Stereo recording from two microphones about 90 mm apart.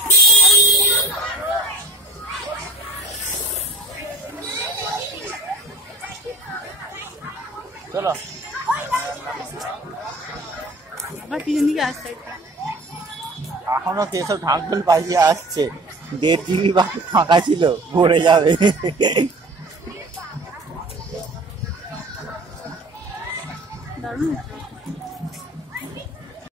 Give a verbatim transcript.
चलो পিছন দিকে আসছে এখনো কেসব ঢাকঢোল বাজিয়ে আসছে দেড় জিবি বাকি ফাঁকা ছিল ভরে যাবে দারুণ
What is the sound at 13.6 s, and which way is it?
Speech, 35° right (ahead or behind).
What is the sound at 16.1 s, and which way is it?
Speech, 60° right (ahead or behind).